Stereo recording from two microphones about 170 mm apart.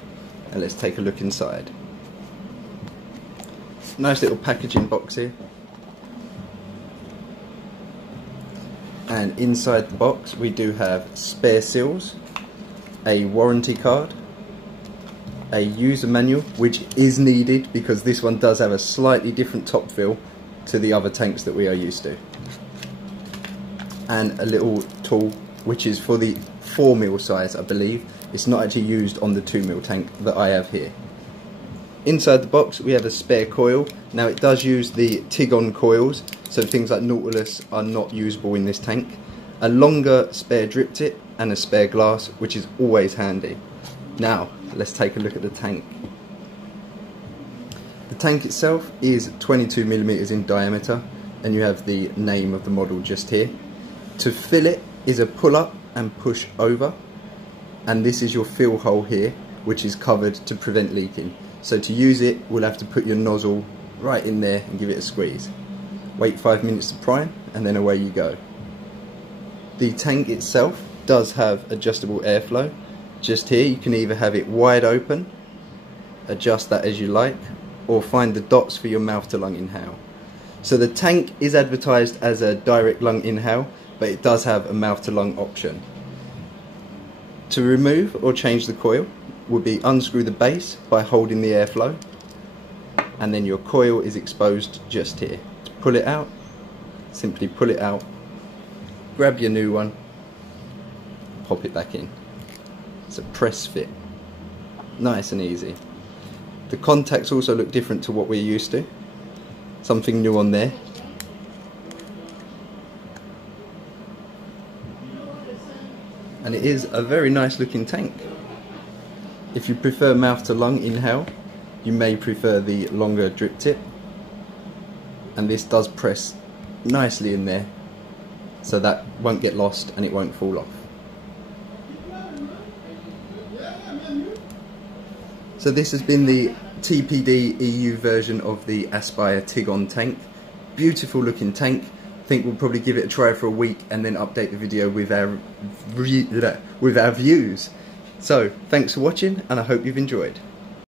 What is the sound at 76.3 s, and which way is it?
Speech, 5° right (ahead or behind).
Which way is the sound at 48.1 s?
20° right (ahead or behind).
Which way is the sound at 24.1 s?
20° right (ahead or behind).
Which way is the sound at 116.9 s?
10° right (ahead or behind).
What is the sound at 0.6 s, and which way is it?
Speech, 15° right (ahead or behind).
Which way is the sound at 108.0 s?
40° left (ahead or behind).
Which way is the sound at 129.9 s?
20° right (ahead or behind).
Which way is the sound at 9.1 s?
20° right (ahead or behind).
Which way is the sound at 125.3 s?
20° right (ahead or behind).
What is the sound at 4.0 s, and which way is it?
Speech, 5° right (ahead or behind).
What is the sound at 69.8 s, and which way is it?
Speech, 15° right (ahead or behind).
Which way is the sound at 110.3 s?
40° left (ahead or behind).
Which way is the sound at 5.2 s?
20° right (ahead or behind).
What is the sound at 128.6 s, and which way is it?
Speech, 20° right (ahead or behind).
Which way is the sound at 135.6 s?
20° right (ahead or behind).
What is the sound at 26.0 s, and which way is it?
Speech, 15° right (ahead or behind).